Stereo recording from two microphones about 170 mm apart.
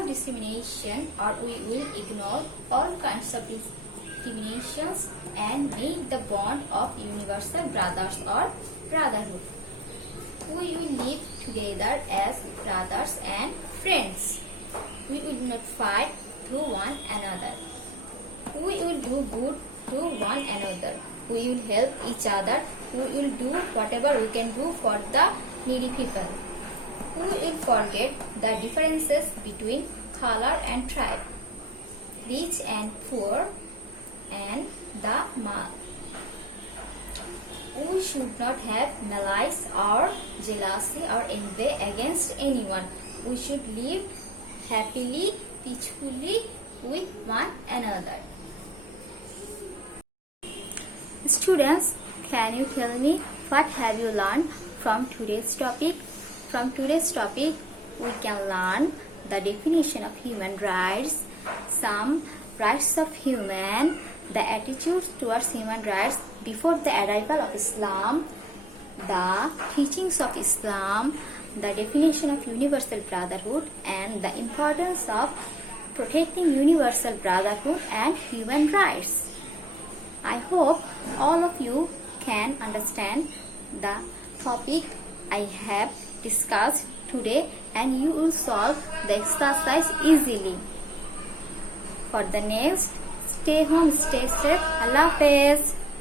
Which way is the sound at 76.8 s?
10° right (ahead or behind).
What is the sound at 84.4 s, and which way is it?
A woman's voice, 20° right (ahead or behind).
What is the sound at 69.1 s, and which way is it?
A woman's voice, 10° right (ahead or behind).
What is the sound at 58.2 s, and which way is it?
A woman's voice, 10° right (ahead or behind).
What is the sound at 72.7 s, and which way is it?
A woman's voice, centre (ahead or behind).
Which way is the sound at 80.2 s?
5° right (ahead or behind).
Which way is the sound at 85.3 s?
5° right (ahead or behind).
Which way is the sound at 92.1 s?
10° right (ahead or behind).